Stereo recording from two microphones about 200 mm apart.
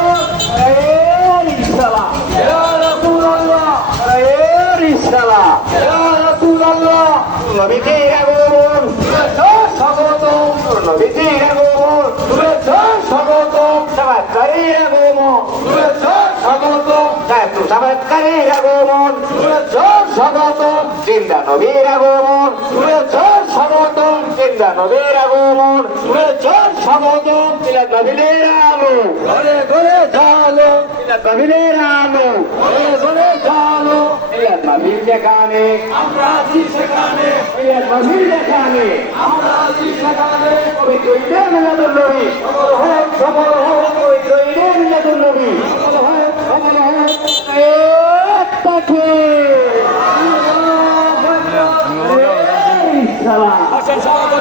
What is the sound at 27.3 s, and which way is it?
A man's voice, 45° right (ahead or behind).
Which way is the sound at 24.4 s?
25° right (ahead or behind).